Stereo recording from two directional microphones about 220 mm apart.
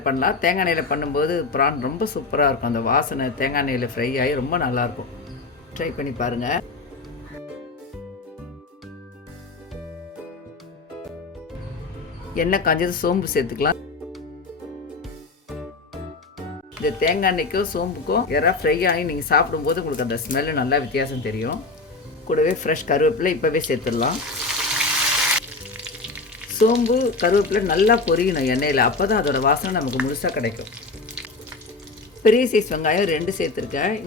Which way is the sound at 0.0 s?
40° left (ahead or behind).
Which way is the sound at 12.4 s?
40° left (ahead or behind).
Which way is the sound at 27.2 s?
45° left (ahead or behind).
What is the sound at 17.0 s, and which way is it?
Speech, 40° left (ahead or behind).